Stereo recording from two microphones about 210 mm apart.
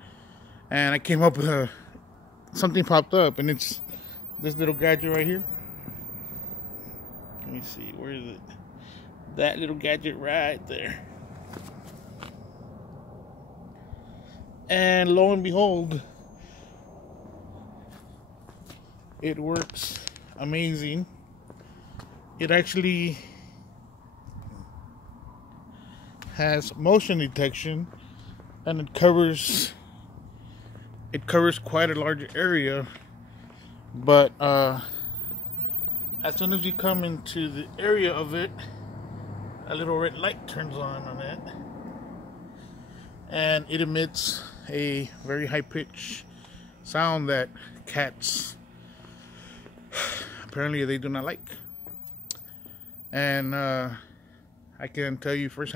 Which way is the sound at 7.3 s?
50° left (ahead or behind).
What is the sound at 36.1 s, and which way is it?
A man's voice, 30° left (ahead or behind).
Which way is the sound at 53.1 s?
10° left (ahead or behind).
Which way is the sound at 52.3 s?
10° left (ahead or behind).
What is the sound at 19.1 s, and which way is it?
A man's voice, 40° left (ahead or behind).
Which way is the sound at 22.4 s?
45° left (ahead or behind).